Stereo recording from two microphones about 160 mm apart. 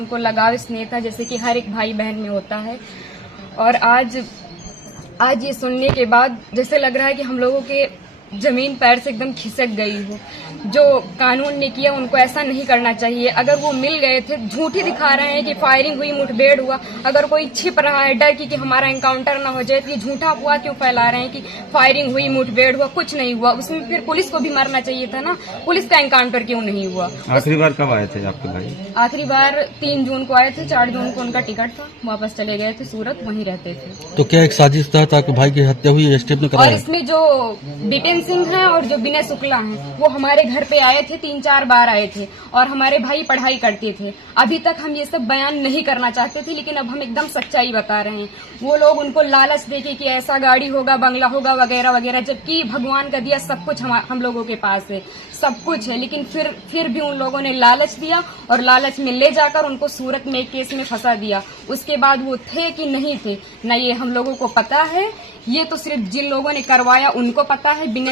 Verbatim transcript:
उनको लगाव स्नेह था जैसे कि हर एक भाई बहन में होता है। और आज आज ये सुनने के बाद जैसे लग रहा है कि हम लोगों के जमीन पैर से एकदम खिसक गई हो। जो कानून ने किया उनको ऐसा नहीं करना चाहिए। अगर वो मिल गए थे, झूठी दिखा रहे हैं कि फायरिंग हुई, मुठभेड़ हुआ, अगर कोई छिप रहा है डर की कि हमारा एनकाउंटर ना हो जाए, तो ये झूठा अफवाह क्यों फैला रहे हैं कि फायरिंग हुई, मुठभेड़ हुआ? कुछ नहीं हुआ। उसमें फिर पुलिस को भी मारना चाहिए था ना, पुलिस का एनकाउंटर क्यों नहीं हुआ? आखिरी बार कब आए थे आपके भाई? आखिरी बार तीन जून को आए थे, चार जून को उनका टिकट था, वापस चले गए थे सूरत, वहीं रहते थे। तो क्या एक साजिश था ताकि भाई की हत्या हुई? एसटीएफ ने कराया? और इसमें जो बिपिन सिंह है और जो विनय शुक्ला हैं, वो हमारे घर पे आए थे, तीन चार बार आए थे और हमारे भाई पढ़ाई करते थे। अभी तक हम ये सब बयान नहीं करना चाहते थे, लेकिन अब हम एकदम सच्चाई बता रहे हैं। वो लोग उनको लालच देके कि ऐसा गाड़ी होगा, बंगला होगा वगैरह वगैरह, जबकि भगवान का दिया सब कुछ हम, हम लोगों के पास है, सब कुछ है, लेकिन फिर फिर भी उन लोगों ने लालच दिया और लालच में ले जाकर उनको सूरत में एक केस में फंसा दिया। उसके बाद वो थे कि नहीं थे, न ये हम लोगों को पता है। ये तो सिर्फ जिन लोगों ने करवाया उनको पता है।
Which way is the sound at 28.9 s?
30° left (ahead or behind).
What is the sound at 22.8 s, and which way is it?
Speech, 30° left (ahead or behind).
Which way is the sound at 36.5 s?
35° left (ahead or behind).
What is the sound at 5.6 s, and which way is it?
A woman's voice, 35° left (ahead or behind).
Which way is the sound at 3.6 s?
35° left (ahead or behind).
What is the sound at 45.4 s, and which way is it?
A woman's voice, 30° left (ahead or behind).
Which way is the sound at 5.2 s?
50° left (ahead or behind).